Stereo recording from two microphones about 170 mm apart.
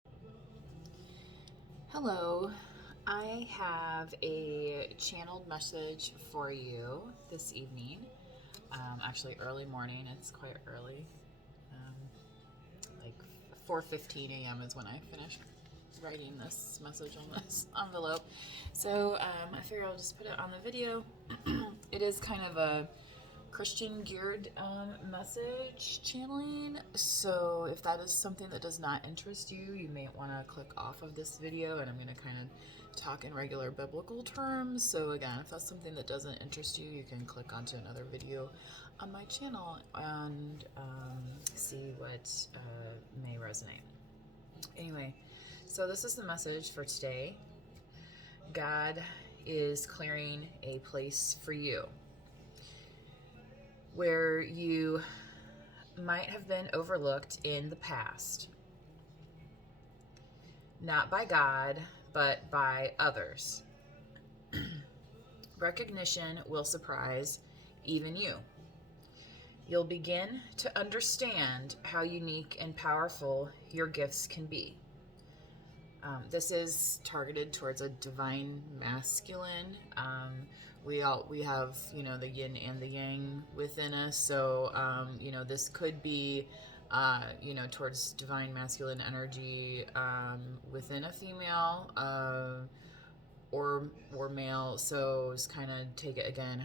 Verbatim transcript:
Hello, I have a channeled message for you this evening. Um, actually, early morning. It's quite early. Um, like four fifteen a m is when I finished writing this message on this envelope. So um, I figure I'll just put it on the video. It is kind of a Christian geared um, message channeling, so if that is something that does not interest you, you may want to click off of this video, and I'm going to kind of talk in regular biblical terms. So again, if that's something that doesn't interest you, you can click onto another video on my channel and um, see what uh, may resonate. Anyway, so this is the message for today. God is clearing a place for you where you might have been overlooked in the past. Not by God, but by others. Recognition will surprise even you. You'll begin to understand how unique and powerful your gifts can be. Um, this is targeted towards a divine masculine. Um, we all we have, you know, the yin and the yang within us. So, um, you know, this could be, uh, you know, towards divine masculine energy um, within a female uh, or or male. So, just kind of take it again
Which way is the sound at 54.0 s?
20° right (ahead or behind).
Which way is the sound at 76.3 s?
20° right (ahead or behind).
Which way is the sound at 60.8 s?
20° right (ahead or behind).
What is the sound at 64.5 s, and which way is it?
Throat clearing, 20° right (ahead or behind).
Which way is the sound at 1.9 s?
25° right (ahead or behind).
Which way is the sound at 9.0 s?
30° right (ahead or behind).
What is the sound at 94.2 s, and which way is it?
Speech, 30° right (ahead or behind).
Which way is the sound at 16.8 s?
30° right (ahead or behind).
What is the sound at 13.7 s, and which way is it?
A woman's voice, 25° right (ahead or behind).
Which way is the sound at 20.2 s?
30° right (ahead or behind).